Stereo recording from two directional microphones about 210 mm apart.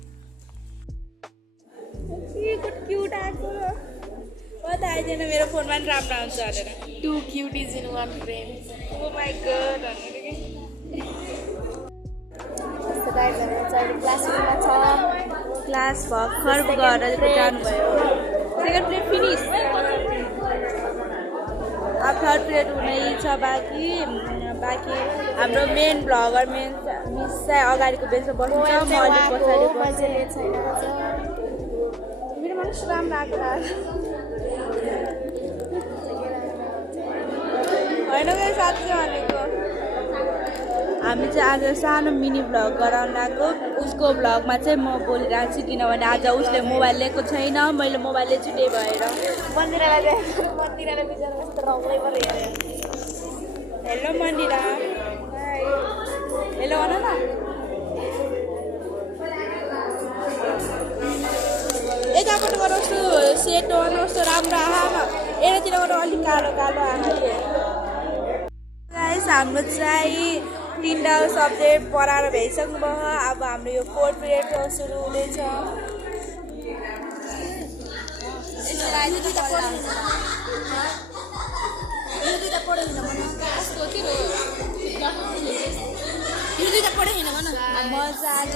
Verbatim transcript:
cute आएको हो त आइदिएन मेरो फोनमा पनि राम्रो आउँछ भनेर to क्युटिज in one frame oh my God भनेर कि त्यस्तो गाइजहरू चाहिँ क्लासरुममा छ क्लास भर्खर गरेर जानुभयो सेकेन्ड पिरियड फिनिस अब थर्ड पिरियड हुनै छ बाँकी बाँकी हाम्रो मेन भ्लगर मेन मिस चाहिँ अगाडिको बेन्चमा बस्नुहुन्छ म अलिक पछाडि बसेको छैन मेरो मन राम्रो आएको होइन क्या साँच्चै भनेको हामी चाहिँ आज सानो मिनी भ्लग गराउन आएको उसको भ्लगमा चाहिँ म बोलिरहेको छु किनभने आज उसले मोबाइल लिएको छैन मैले मोबाइल लिएको छु त्यही भएर मन्दिरालाई मन्दिरालाई बिचरा कस्तो रमाइलो पऱ्यो हेरेर हेलो मन्दिरा हेलो भन न यतापट्टि गराउँछु सेतो कस्तो राम्रो आमा यतातिर गएर अलिक कालो कालो आमा गाइस हाम्रो चाहिँ तिनवटा सब्जेक्ट पढाएर भइसक्नु भयो अब हाम्रो यो फोर्थ पिरियड सुरु हुँदैछ म चाहिँ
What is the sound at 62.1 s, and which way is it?
Chatter, centre (ahead or behind).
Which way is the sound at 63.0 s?
Centre (ahead or behind).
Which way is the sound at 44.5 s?
20° right (ahead or behind).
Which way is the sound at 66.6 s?
10° right (ahead or behind).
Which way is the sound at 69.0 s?
5° right (ahead or behind).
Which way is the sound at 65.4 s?
Centre (ahead or behind).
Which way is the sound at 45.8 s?
5° right (ahead or behind).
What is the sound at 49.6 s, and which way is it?
Speech, 40° right (ahead or behind).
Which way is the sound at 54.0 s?
35° right (ahead or behind).